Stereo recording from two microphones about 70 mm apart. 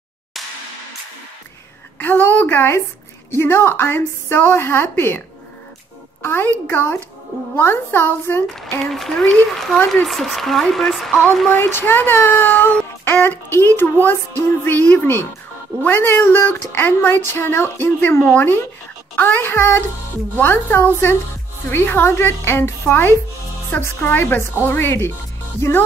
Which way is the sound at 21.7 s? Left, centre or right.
Left.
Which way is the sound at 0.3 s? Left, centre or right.
Centre.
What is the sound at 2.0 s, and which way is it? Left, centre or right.
A woman's voice, left.